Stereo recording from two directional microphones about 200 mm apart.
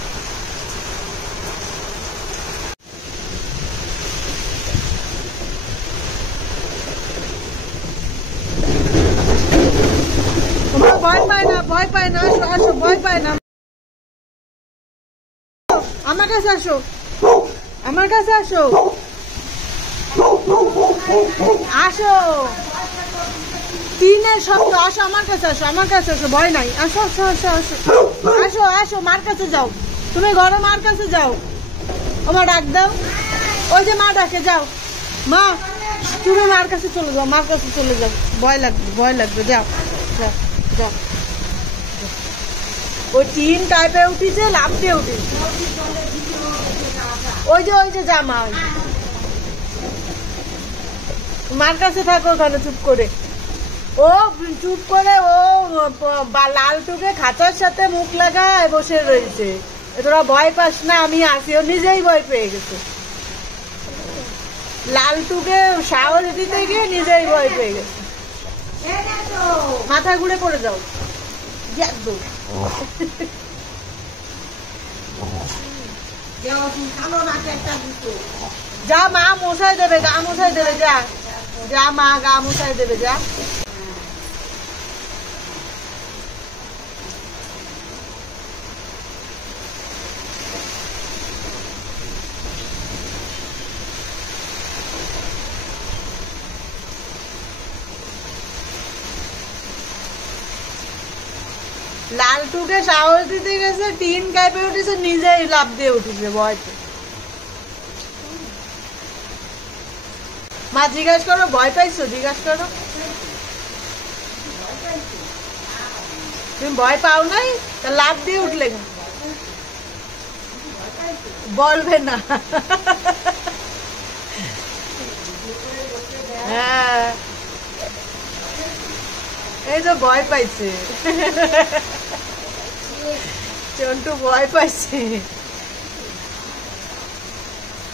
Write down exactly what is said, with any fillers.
ভয় পায় না, ভয় পায় না, আসো আসো, ভয় পায় না। আমার কাছে আসো, আমার কাছে আসো, আসো, তিনের শব্দ, আসো আমার কাছে আসো, আমার কাছে আসো, ভয় নাই, আসো আসো আসো আসো আসো আসো, মার কাছে যাও, তুমি ঘরে মার কাছে যাও, আমার ডাক দাও, ওই যে মা ডাকে, যাও মা, তুমি মার কাছে চলে যাও, মার কাছে চলে যাও, ভয় লাগবে, ভয় লাগবে, যাও যাও যাও। ওই তিন টাইপে উঠিছে, লাভ দিয়ে উঠিছে, ওই যে ওই যে জামা, মার কাছে থাকো ওখানে চুপ করে, ও চুপ করে ও লাল টুকে খাঁচার সাথে মুখ লাগায় বসে রয়েছে, তোরা ভয় পাস না, আমি আসি, ও নিজেই ভয় পেয়ে গেছে, লাল টুকে সাহস দিতে গিয়ে নিজেই ভয় পেয়ে গেছে, মাথা ঘুরে পড়ে যাও, যা মা মশাই দেবে, গা মশাই দেবে, যা যা মা গা মশাই দেবে, যা। লালটুকে সাহস দিতে গেছে, টিন কাঁপে উঠেছে, নিজেই লাফ দিয়ে উঠেছে ভয়তে। মা জিজ্ঞাসা করো, ভয় পাইছো? জিজ্ঞাসা করো, তুমি ভয় পাও নাই? তা লাফ দিয়ে উঠলে বলবে না। হ্যাঁ, এই তো ভয় পাইছে, চন্টু ভয় পাইছে।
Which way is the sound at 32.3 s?
20° left (ahead or behind).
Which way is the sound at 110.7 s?
Centre (ahead or behind).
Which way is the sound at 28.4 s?
20° left (ahead or behind).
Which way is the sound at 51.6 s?
5° left (ahead or behind).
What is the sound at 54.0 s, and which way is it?
Speech, 10° left (ahead or behind).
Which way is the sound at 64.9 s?
10° left (ahead or behind).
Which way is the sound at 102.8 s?
Centre (ahead or behind).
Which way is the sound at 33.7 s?
20° left (ahead or behind).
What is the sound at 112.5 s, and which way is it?
Speech, centre (ahead or behind).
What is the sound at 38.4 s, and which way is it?
Speech, 55° left (ahead or behind).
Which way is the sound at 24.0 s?
15° left (ahead or behind).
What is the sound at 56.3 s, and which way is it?
Speech, 10° left (ahead or behind).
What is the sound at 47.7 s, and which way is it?
Speech, 15° left (ahead or behind).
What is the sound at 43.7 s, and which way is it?
Speech, 10° left (ahead or behind).